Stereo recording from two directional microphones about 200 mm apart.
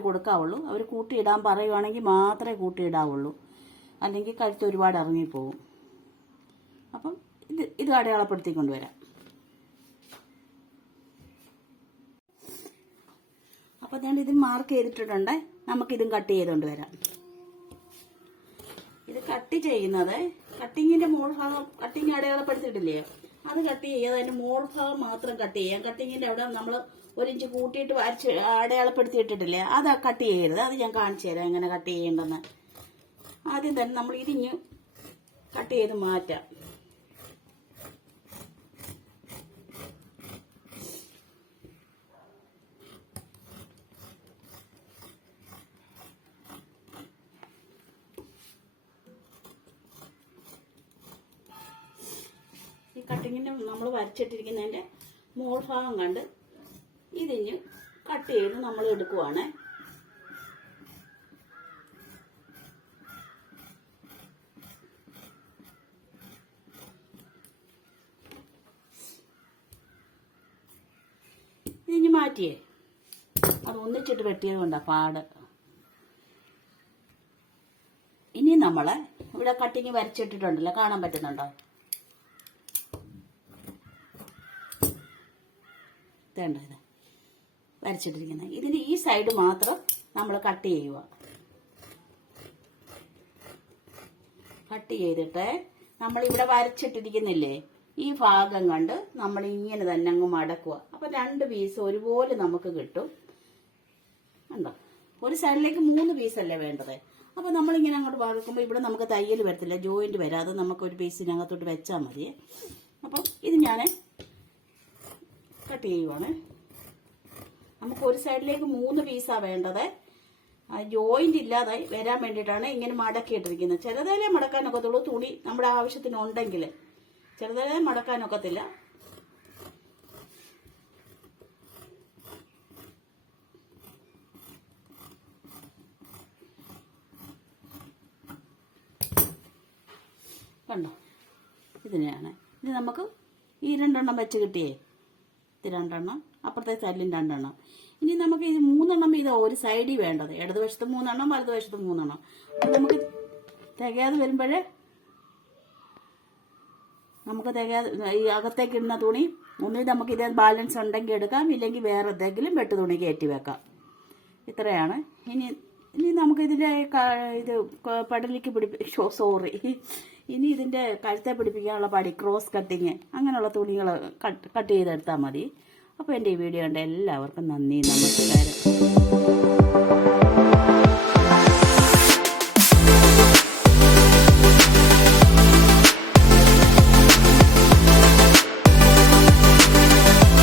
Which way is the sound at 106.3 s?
40° right (ahead or behind).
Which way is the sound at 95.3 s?
25° right (ahead or behind).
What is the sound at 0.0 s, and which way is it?
A woman's voice, 25° right (ahead or behind).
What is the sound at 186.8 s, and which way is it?
Music, centre (ahead or behind).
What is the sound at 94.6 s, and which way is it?
Speech, 25° right (ahead or behind).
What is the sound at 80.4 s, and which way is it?
Speech, 25° right (ahead or behind).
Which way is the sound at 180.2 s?
Centre (ahead or behind).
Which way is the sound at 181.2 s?
Centre (ahead or behind).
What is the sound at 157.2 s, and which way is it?
Speech, 20° right (ahead or behind).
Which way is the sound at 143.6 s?
25° right (ahead or behind).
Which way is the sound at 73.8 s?
25° right (ahead or behind).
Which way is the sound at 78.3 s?
30° right (ahead or behind).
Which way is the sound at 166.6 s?
15° right (ahead or behind).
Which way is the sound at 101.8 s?
20° right (ahead or behind).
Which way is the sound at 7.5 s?
20° right (ahead or behind).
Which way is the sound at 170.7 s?
20° right (ahead or behind).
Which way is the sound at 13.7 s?
30° right (ahead or behind).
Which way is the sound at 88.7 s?
30° right (ahead or behind).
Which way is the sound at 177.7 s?
Centre (ahead or behind).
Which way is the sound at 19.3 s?
35° right (ahead or behind).